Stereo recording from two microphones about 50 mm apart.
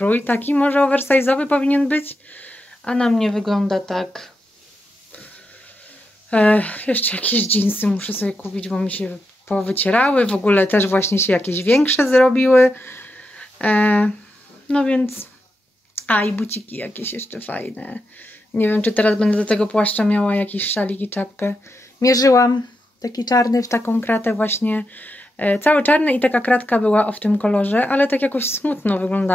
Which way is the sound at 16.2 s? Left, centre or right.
Left.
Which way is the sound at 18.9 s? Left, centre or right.
Left.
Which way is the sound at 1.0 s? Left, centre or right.
Left.